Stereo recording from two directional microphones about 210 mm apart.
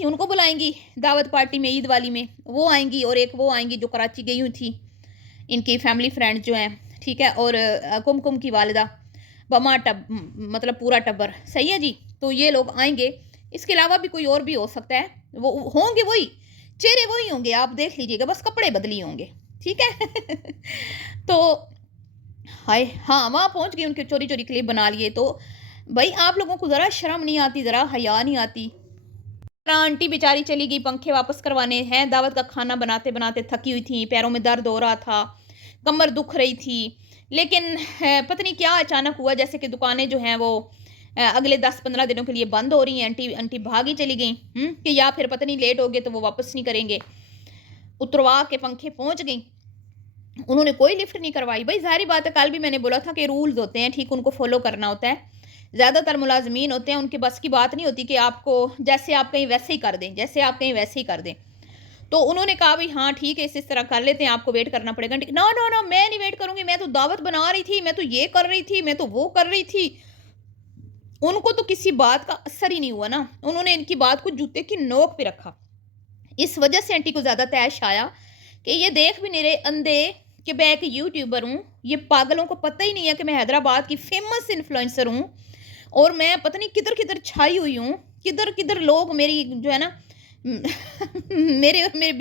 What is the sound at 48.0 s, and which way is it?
A woman's voice, 30° left (ahead or behind).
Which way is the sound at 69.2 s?
35° left (ahead or behind).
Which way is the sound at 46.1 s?
35° left (ahead or behind).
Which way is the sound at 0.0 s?
25° left (ahead or behind).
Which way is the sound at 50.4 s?
30° left (ahead or behind).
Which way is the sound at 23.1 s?
30° left (ahead or behind).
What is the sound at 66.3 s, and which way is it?
A woman's voice, 30° left (ahead or behind).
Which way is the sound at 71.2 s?
35° left (ahead or behind).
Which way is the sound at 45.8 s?
35° left (ahead or behind).